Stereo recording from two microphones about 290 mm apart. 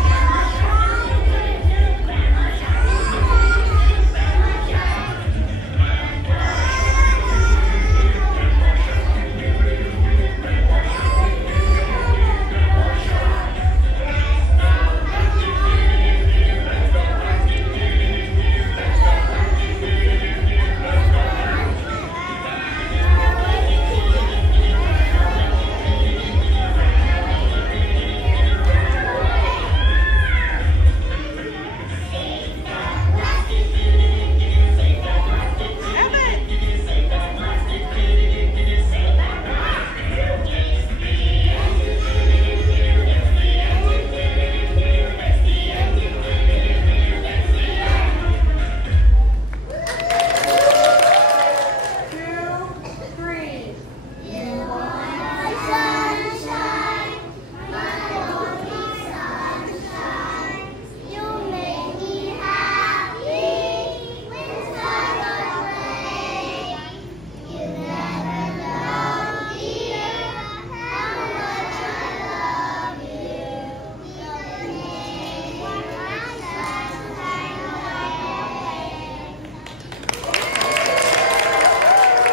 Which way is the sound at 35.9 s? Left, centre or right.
Left.